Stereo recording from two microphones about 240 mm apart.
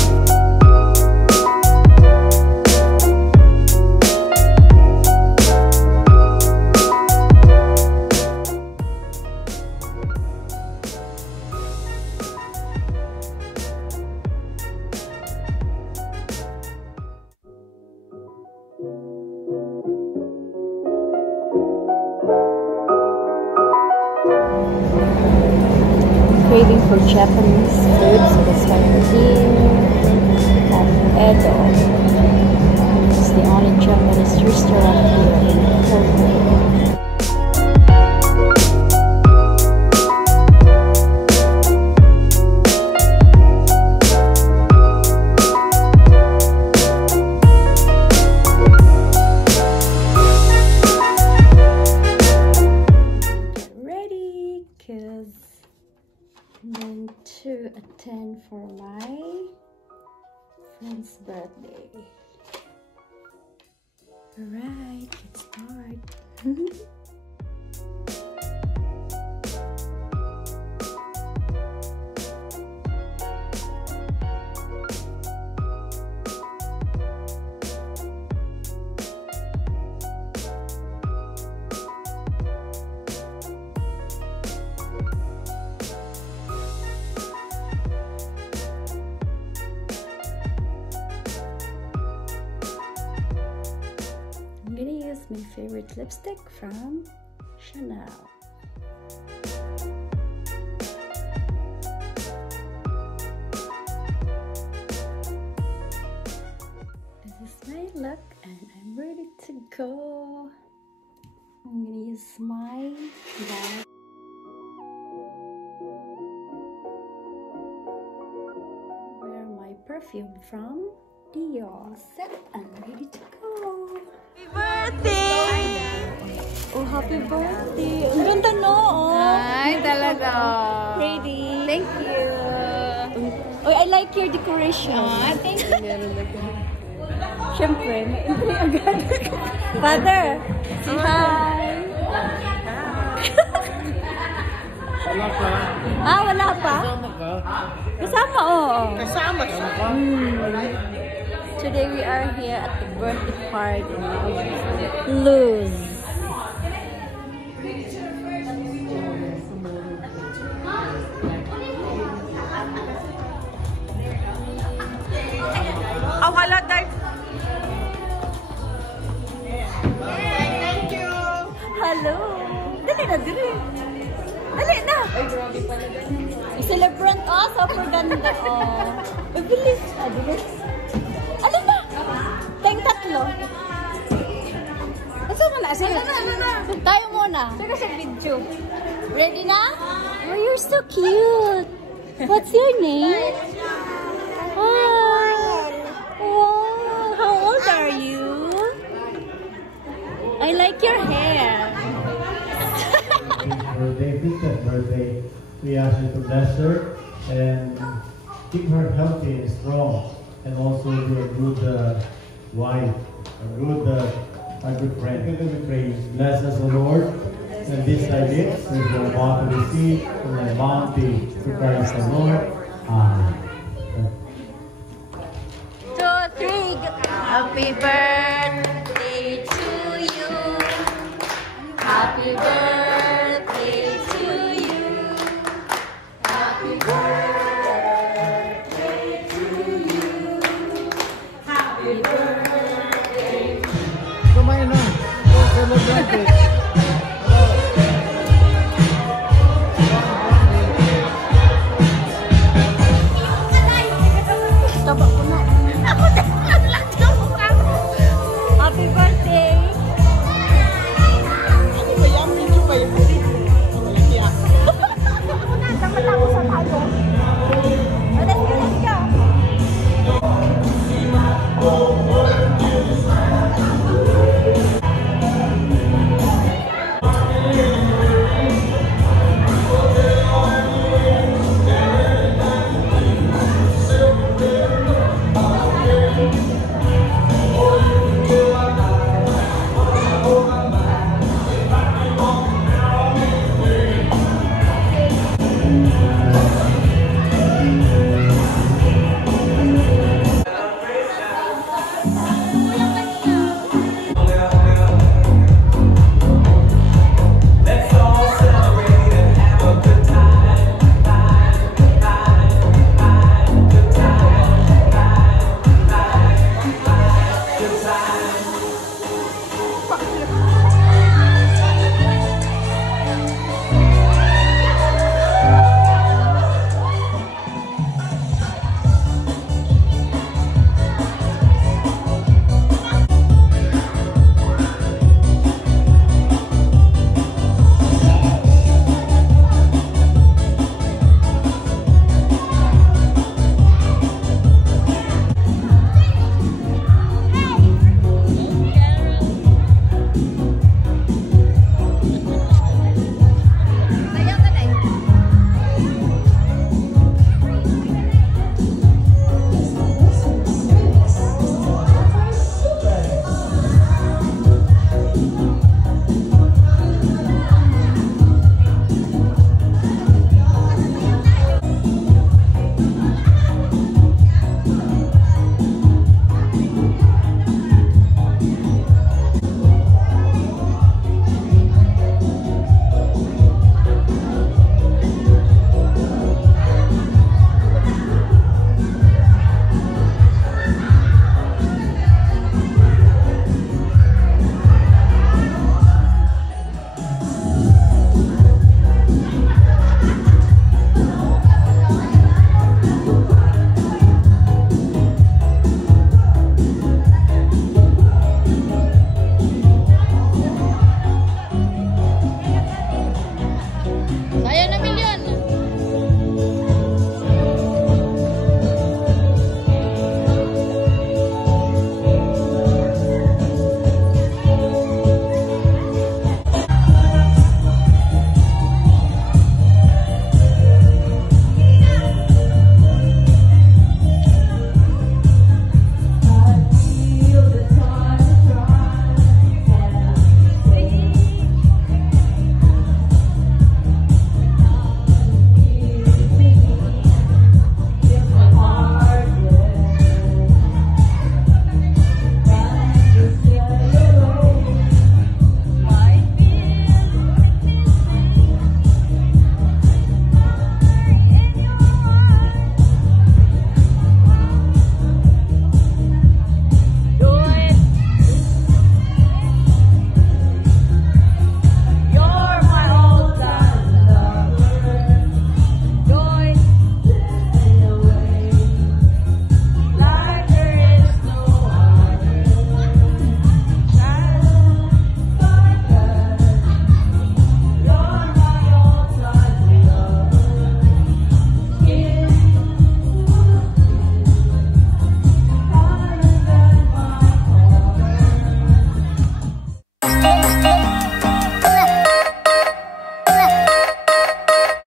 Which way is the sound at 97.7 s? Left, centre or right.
Centre.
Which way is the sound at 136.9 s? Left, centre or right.
Centre.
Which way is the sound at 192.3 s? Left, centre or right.
Right.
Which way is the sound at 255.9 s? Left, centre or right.
Centre.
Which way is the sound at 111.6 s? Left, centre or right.
Centre.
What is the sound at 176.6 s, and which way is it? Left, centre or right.
Music, right.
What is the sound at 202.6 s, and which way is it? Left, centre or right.
Music, right.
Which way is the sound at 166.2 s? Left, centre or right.
Centre.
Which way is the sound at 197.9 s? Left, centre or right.
Centre.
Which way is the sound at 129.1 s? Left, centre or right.
Centre.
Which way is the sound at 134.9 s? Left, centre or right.
Left.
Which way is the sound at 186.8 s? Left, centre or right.
Centre.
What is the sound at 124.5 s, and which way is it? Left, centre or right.
Music, centre.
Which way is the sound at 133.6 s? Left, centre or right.
Right.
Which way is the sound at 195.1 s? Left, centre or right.
Centre.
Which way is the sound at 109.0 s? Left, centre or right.
Centre.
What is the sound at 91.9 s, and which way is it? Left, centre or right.
Music, centre.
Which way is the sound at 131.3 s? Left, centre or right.
Right.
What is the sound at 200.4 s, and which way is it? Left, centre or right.
Music, right.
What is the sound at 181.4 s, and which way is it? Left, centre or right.
Music, right.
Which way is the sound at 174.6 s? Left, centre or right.
Centre.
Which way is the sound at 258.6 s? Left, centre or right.
Right.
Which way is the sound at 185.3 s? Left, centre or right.
Centre.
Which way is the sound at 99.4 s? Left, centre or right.
Centre.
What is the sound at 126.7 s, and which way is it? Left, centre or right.
Music, right.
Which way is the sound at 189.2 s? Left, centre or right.
Right.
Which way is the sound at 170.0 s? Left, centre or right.
Centre.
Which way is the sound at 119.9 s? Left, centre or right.
Centre.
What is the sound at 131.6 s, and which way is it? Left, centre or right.
Music, centre.